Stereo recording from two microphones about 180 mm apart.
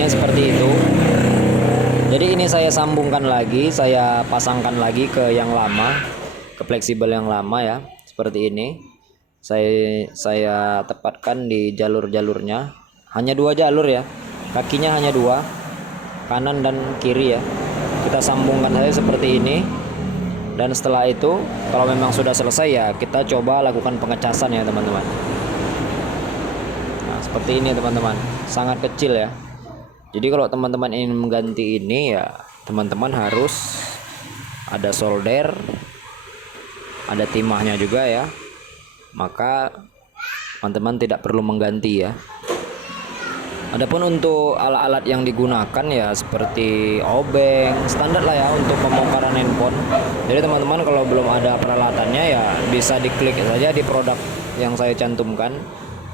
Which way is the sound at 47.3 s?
40° right (ahead or behind).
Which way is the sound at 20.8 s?
40° right (ahead or behind).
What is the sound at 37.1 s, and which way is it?
Speech, 55° right (ahead or behind).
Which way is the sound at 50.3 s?
50° right (ahead or behind).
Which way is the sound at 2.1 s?
35° right (ahead or behind).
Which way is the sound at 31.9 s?
60° right (ahead or behind).